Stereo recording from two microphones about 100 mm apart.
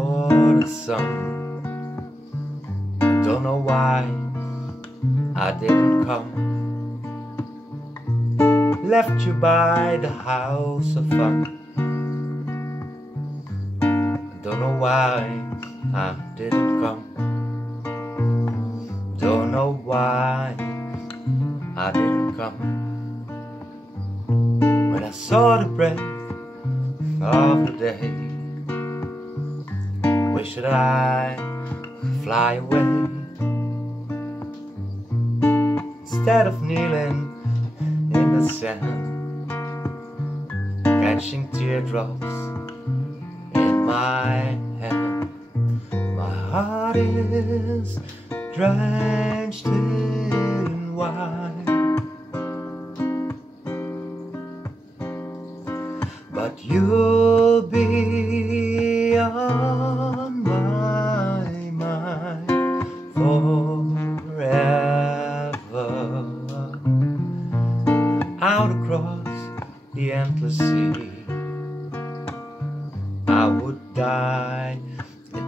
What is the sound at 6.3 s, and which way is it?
Music, 20° left (ahead or behind).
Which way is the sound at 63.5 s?
25° left (ahead or behind).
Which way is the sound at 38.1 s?
15° left (ahead or behind).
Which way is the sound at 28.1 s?
20° left (ahead or behind).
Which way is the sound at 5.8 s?
30° left (ahead or behind).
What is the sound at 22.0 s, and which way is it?
Speech, 20° left (ahead or behind).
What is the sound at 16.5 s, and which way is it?
Speech, 25° left (ahead or behind).